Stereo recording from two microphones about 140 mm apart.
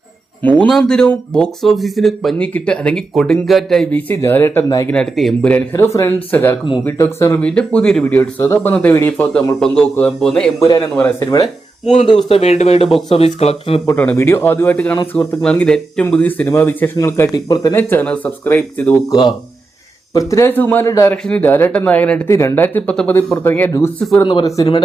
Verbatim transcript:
മൂന്നാം ദിനവും ബോക്സ് ഓഫീസിന് പഞ്ഞിക്കിട്ട് അല്ലെങ്കിൽ കൊടുങ്കാറ്റായി വീശി ലാലേട്ടൻ നായകനായിട്ട് എമ്പുരാൻ. ഹലോ ഫ്രണ്ട്സ്, എല്ലാവർക്കും മൂവി ടോക്സ് റിവ്യൂവിന്റെ പുതിയൊരു വീഡിയോ എടുത്തത്. അപ്പോൾ ഇന്നത്തെ വീഡിയോ ഫോട്ടോ നമ്മൾ പങ്കുവെക്കാൻ പോകുന്ന എമ്പുരാൻ എന്ന് പറയുന്ന സിനിമയുടെ മൂന്ന് ദിവസത്തെ world wide box office collection റിപ്പോർട്ടാണ്. വീഡിയോ ആദ്യമായിട്ട് കാണാൻ സുഹൃത്തുക്കളാണെങ്കിൽ ഏറ്റവും പുതിയ സിനിമാ വിശേഷങ്ങൾക്കായിട്ട് ഇപ്പോൾ തന്നെ ചാനൽ സബ്സ്ക്രൈബ് ചെയ്ത് വെക്കുക. പൃഥ്വിരാജ് സുകുമാരന്റെ ഡയറക്ഷനിൽ ലാലേട്ടൻ നായകനായിട്ട് രണ്ടായിരത്തി പത്തൊമ്പതിൽ പുറത്തിറങ്ങിയ ലൂസിഫർ എന്ന് പറയുന്ന സിനിമയുടെ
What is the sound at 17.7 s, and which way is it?
Speech, 15° left (ahead or behind).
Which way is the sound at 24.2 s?
35° left (ahead or behind).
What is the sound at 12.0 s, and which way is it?
Speech, 45° left (ahead or behind).